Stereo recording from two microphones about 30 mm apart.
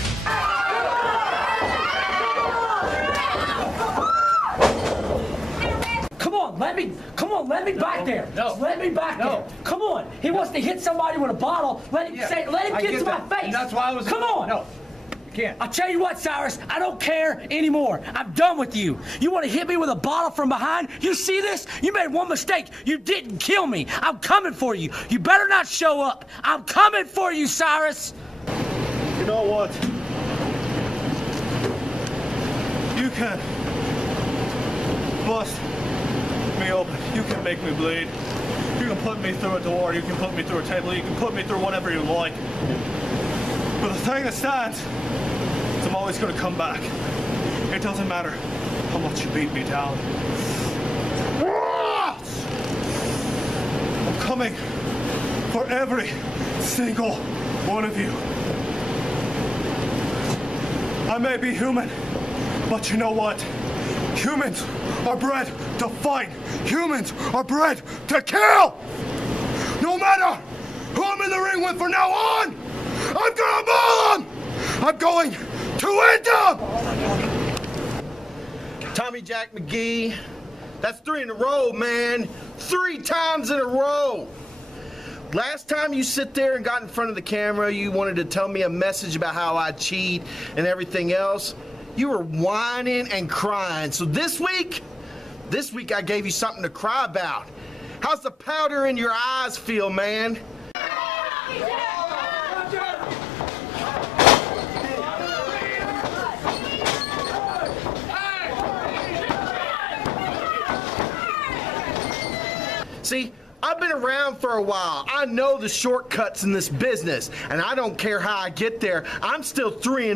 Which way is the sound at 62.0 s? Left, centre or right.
Right.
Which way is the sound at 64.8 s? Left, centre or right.
Centre.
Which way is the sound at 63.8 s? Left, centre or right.
Centre.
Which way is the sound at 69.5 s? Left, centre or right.
Centre.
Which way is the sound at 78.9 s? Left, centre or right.
Centre.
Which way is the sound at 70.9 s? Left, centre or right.
Centre.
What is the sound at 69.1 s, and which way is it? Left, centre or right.
Vehicle, right.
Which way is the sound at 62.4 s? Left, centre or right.
Centre.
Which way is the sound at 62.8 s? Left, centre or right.
Centre.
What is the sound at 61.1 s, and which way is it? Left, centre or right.
Speech, centre.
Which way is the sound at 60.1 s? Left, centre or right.
Centre.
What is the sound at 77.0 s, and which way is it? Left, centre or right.
Speech, centre.